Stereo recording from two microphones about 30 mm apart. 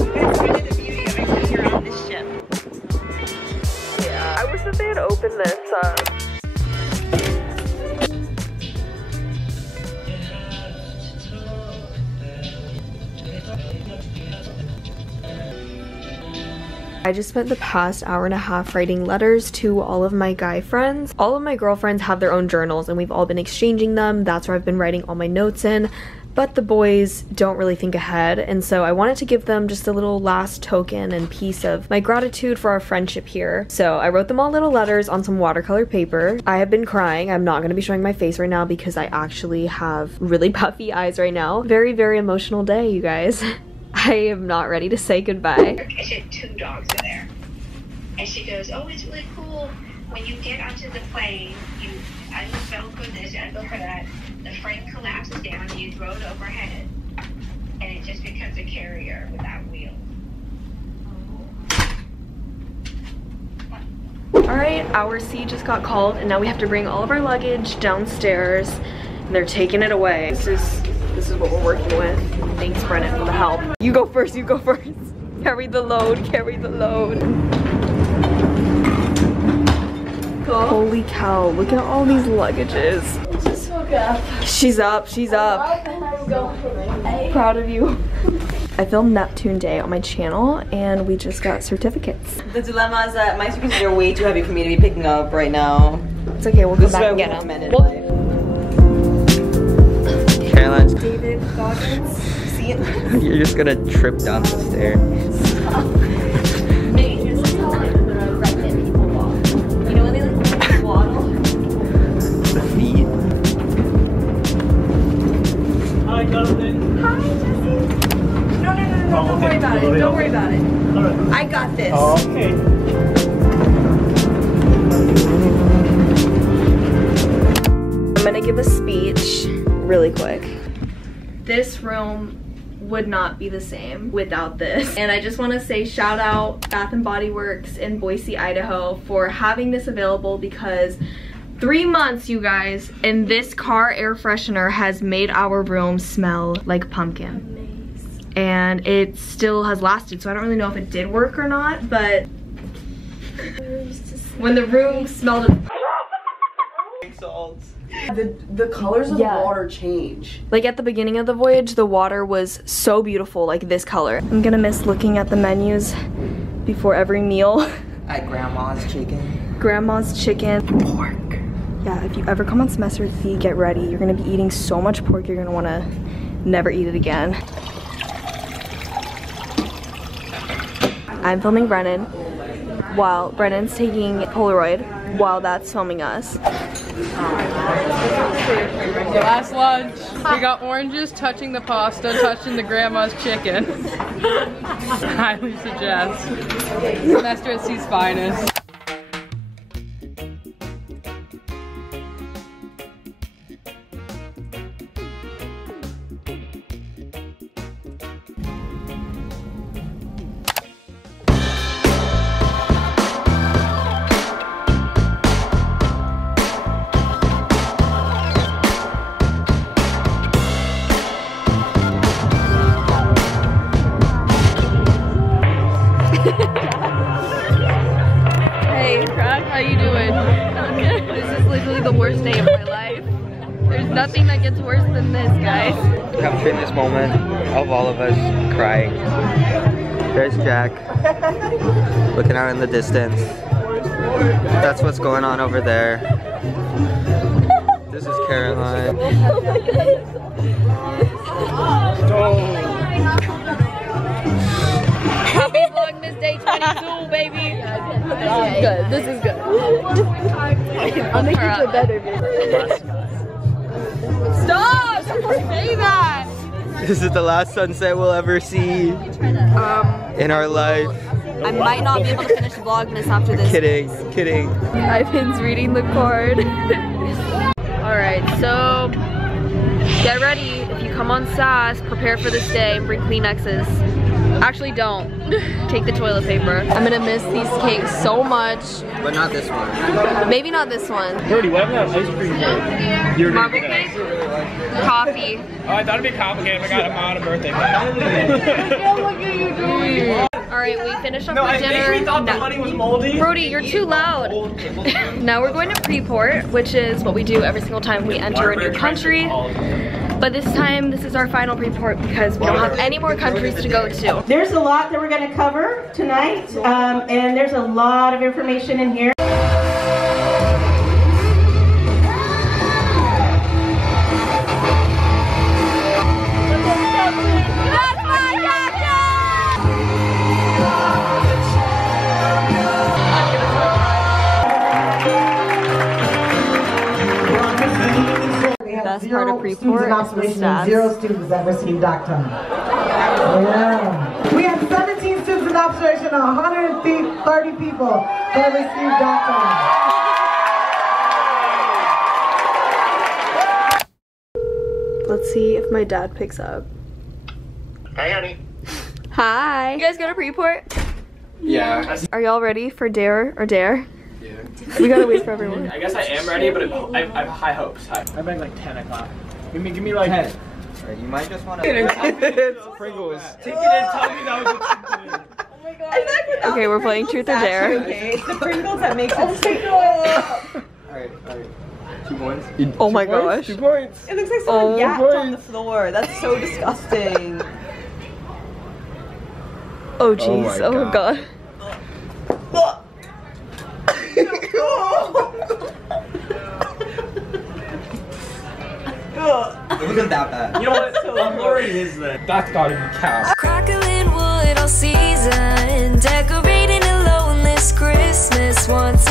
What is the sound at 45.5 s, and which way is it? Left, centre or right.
A woman's voice, centre.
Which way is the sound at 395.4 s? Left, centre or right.
Centre.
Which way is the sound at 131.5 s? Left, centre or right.
Centre.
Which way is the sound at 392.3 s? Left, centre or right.
Left.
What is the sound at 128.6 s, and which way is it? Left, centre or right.
A woman's voice, centre.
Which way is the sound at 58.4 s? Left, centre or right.
Centre.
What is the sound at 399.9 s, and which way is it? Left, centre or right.
Speech, centre.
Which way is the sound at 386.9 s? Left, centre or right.
Centre.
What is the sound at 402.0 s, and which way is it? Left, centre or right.
Music, centre.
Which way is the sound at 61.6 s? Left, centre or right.
Centre.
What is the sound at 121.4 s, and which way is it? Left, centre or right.
Speech, centre.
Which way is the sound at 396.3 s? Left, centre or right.
Left.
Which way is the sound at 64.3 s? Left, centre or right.
Centre.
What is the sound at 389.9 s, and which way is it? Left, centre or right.
Speech, centre.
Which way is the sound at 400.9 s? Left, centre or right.
Left.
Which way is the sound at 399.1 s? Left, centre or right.
Left.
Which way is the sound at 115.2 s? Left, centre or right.
Centre.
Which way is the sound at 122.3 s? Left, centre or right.
Centre.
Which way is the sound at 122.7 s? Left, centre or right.
Centre.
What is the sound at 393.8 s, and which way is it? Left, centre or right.
Cough, right.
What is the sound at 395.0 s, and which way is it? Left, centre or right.
Laughter, centre.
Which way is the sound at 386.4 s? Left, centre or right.
Centre.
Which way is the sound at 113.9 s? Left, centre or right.
Centre.